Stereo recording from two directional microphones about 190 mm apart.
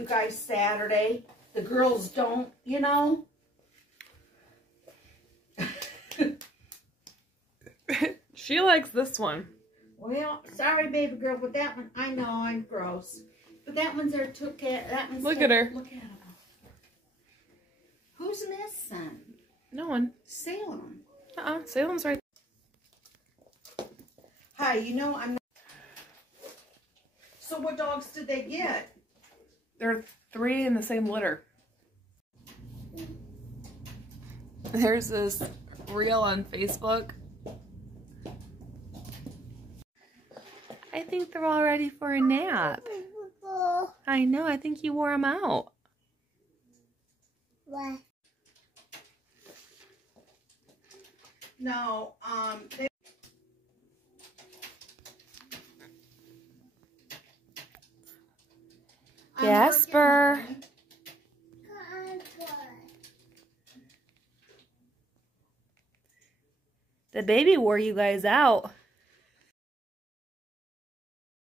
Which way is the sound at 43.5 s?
5° left (ahead or behind).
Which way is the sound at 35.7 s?
25° right (ahead or behind).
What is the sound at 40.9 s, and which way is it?
Speech, 5° right (ahead or behind).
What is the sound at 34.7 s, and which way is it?
A woman's voice, 15° right (ahead or behind).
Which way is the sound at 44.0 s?
10° right (ahead or behind).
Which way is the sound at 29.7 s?
10° left (ahead or behind).